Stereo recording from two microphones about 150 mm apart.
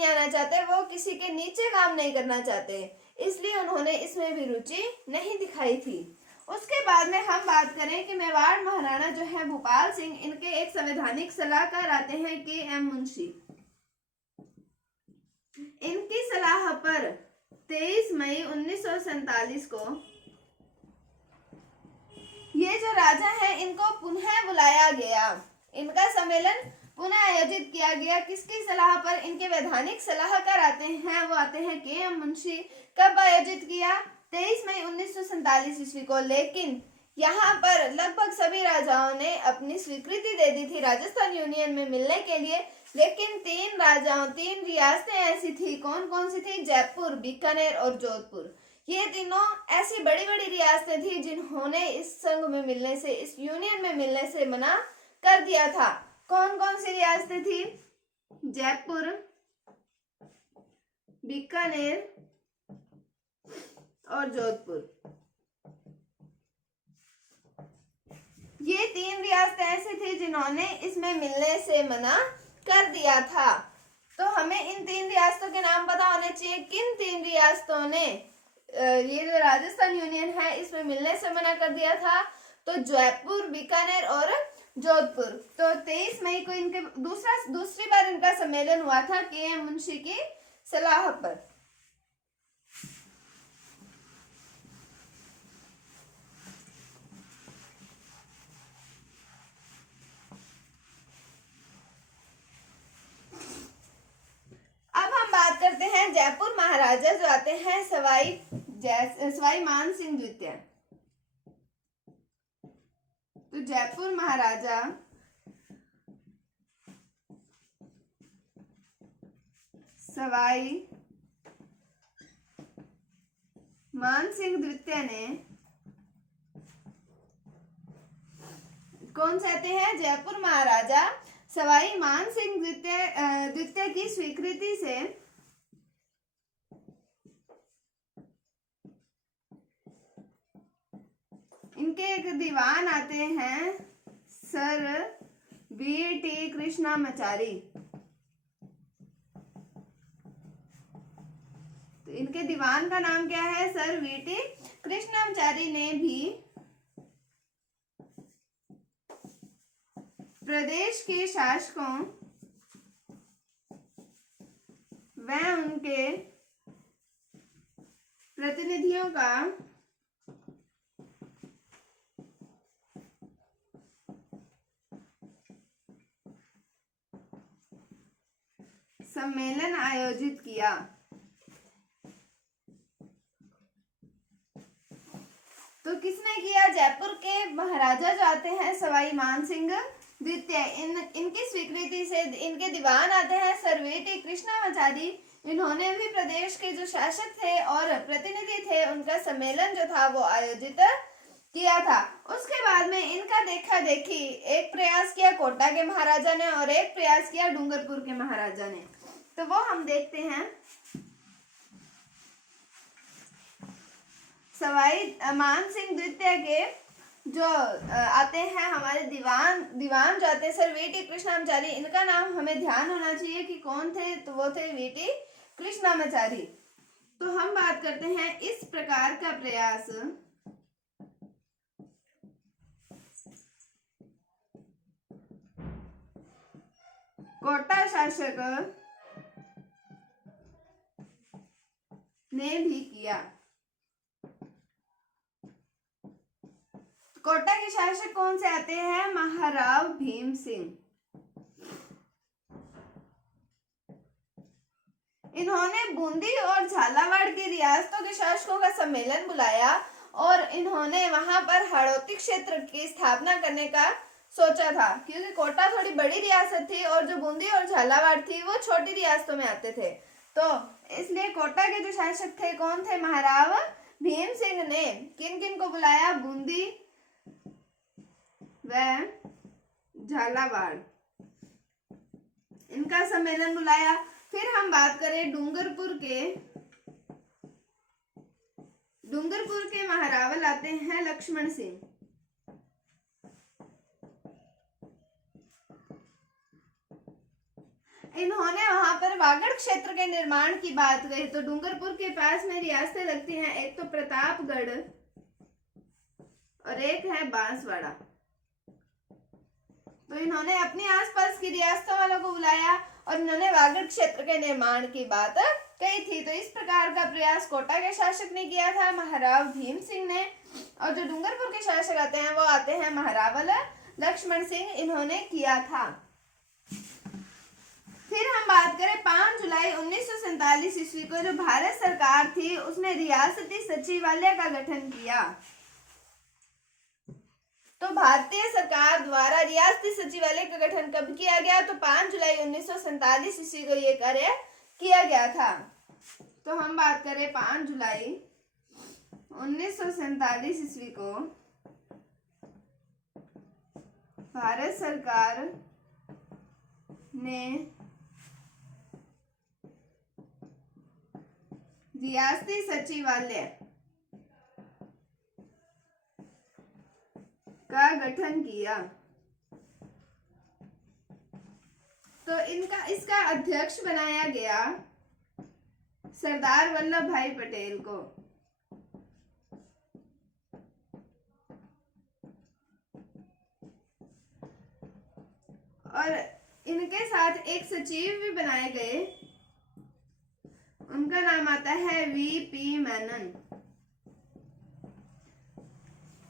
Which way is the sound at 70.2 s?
5° right (ahead or behind).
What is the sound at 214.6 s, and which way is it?
A woman's voice, 10° right (ahead or behind).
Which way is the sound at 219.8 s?
25° right (ahead or behind).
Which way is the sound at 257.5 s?
20° right (ahead or behind).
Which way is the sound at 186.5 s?
30° right (ahead or behind).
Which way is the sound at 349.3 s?
25° right (ahead or behind).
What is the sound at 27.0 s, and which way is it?
A woman's voice, 25° right (ahead or behind).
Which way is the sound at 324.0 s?
35° right (ahead or behind).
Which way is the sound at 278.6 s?
20° right (ahead or behind).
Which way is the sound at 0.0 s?
35° right (ahead or behind).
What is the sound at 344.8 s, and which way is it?
A woman's voice, 25° right (ahead or behind).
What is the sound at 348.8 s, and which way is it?
Wild animals, 30° right (ahead or behind).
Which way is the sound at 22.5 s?
20° right (ahead or behind).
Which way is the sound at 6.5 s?
10° right (ahead or behind).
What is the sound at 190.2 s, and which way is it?
A woman's voice, 25° right (ahead or behind).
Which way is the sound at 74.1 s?
20° right (ahead or behind).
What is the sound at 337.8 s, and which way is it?
A woman's voice, 20° right (ahead or behind).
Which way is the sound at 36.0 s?
30° right (ahead or behind).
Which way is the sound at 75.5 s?
30° right (ahead or behind).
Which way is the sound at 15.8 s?
20° right (ahead or behind).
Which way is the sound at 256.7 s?
10° right (ahead or behind).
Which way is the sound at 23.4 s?
30° right (ahead or behind).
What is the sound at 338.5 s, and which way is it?
A woman's voice, 40° right (ahead or behind).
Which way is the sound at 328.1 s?
20° right (ahead or behind).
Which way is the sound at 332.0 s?
5° right (ahead or behind).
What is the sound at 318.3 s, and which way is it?
A child's voice, 40° right (ahead or behind).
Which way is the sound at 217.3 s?
20° right (ahead or behind).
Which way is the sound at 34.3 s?
15° right (ahead or behind).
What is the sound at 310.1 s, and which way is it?
A child's voice, 25° right (ahead or behind).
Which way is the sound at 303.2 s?
25° right (ahead or behind).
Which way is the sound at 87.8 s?
35° right (ahead or behind).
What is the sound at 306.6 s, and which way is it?
A woman's voice, 15° right (ahead or behind).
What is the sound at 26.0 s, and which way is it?
A woman's voice, 35° right (ahead or behind).